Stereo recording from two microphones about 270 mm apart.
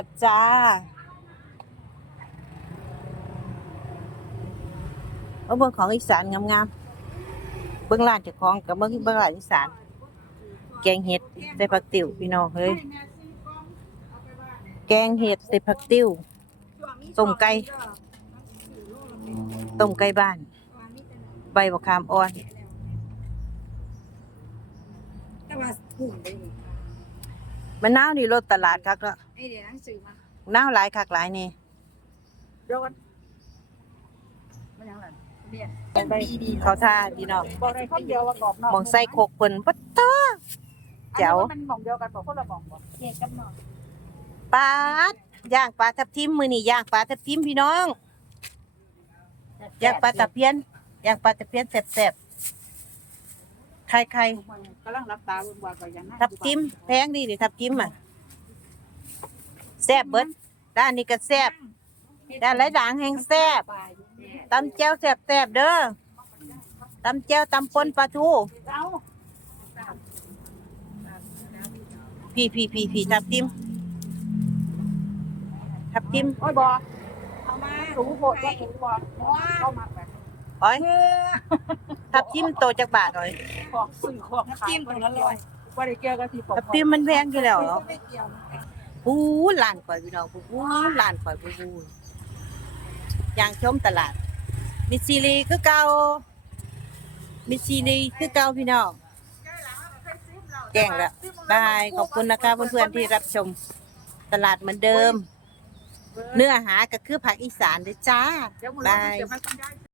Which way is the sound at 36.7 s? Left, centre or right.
Centre.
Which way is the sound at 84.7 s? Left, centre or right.
Left.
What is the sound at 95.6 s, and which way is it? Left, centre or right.
A woman's voice, centre.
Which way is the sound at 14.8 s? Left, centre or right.
Centre.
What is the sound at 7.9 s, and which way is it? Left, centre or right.
Speech, centre.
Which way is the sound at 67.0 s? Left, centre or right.
Centre.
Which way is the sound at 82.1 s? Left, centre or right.
Centre.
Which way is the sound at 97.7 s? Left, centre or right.
Centre.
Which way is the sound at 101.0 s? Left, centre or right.
Centre.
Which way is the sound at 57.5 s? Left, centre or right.
Centre.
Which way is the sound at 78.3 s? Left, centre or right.
Left.